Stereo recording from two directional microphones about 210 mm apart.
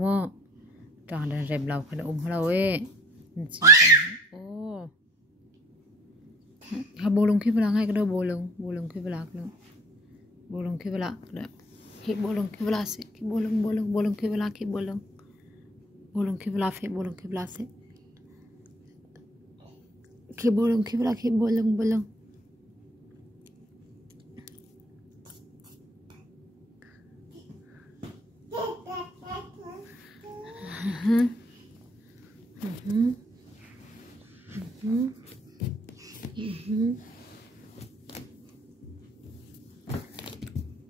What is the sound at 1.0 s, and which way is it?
Speech, 5° right (ahead or behind).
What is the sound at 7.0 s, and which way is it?
Speech, 5° right (ahead or behind).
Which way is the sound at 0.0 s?
10° right (ahead or behind).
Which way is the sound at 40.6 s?
30° left (ahead or behind).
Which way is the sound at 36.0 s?
20° right (ahead or behind).